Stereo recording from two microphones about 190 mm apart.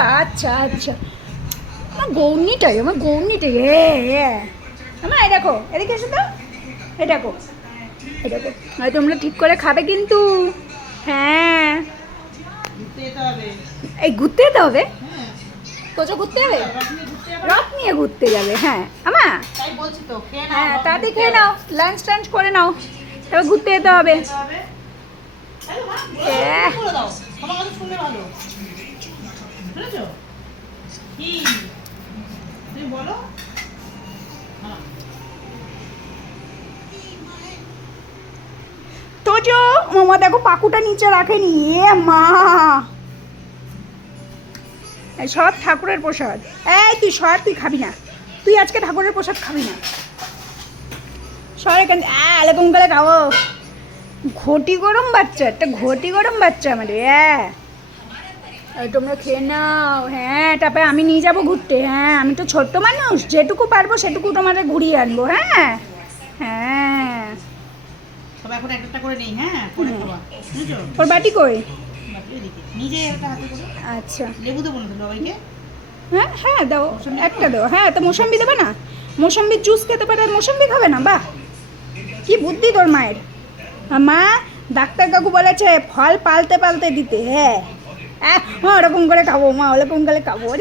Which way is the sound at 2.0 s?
30° right (ahead or behind).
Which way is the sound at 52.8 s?
20° right (ahead or behind).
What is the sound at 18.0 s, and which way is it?
Speech, 10° left (ahead or behind).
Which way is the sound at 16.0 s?
25° right (ahead or behind).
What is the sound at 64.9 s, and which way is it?
Speech, 10° right (ahead or behind).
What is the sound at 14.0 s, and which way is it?
Speech, centre (ahead or behind).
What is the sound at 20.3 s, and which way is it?
A woman's voice, 15° right (ahead or behind).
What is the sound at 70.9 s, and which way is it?
A woman's voice, 30° right (ahead or behind).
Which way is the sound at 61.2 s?
15° right (ahead or behind).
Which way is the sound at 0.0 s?
20° right (ahead or behind).